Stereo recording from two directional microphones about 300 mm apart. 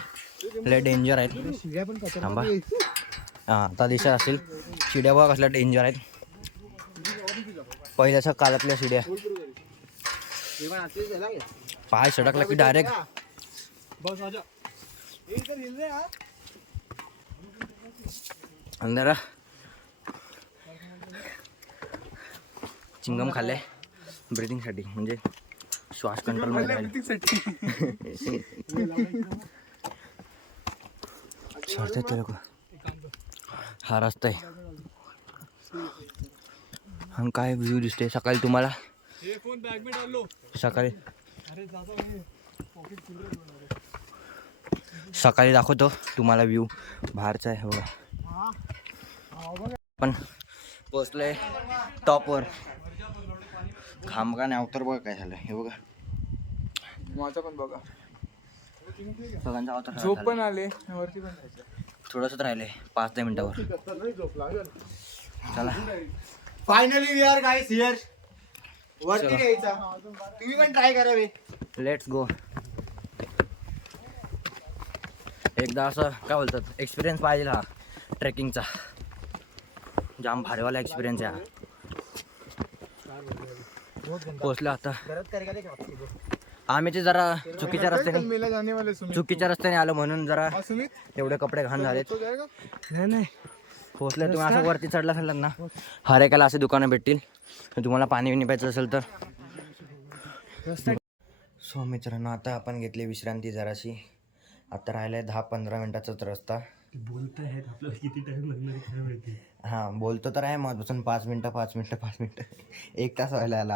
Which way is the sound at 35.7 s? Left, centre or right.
Centre.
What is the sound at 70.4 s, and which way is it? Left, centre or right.
A man's voice, right.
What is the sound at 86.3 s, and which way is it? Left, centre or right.
Speech, centre.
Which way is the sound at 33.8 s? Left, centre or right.
Centre.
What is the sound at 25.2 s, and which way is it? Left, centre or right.
Speech, centre.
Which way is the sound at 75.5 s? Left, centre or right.
Centre.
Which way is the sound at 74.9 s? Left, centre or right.
Centre.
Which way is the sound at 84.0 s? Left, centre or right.
Centre.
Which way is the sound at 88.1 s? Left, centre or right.
Centre.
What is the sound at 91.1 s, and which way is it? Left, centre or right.
Speech, centre.